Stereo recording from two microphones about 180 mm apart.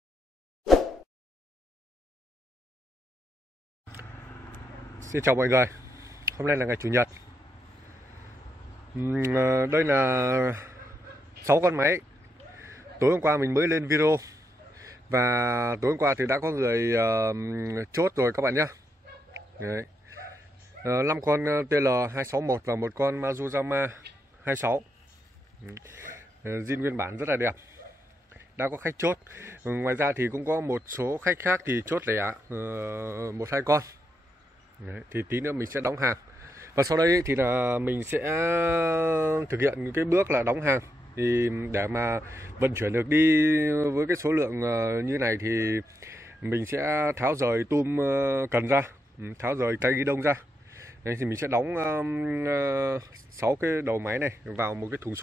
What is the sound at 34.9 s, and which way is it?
A man's voice, 10° right (ahead or behind).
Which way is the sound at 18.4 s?
15° right (ahead or behind).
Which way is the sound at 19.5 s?
15° right (ahead or behind).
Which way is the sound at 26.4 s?
15° right (ahead or behind).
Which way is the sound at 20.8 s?
15° right (ahead or behind).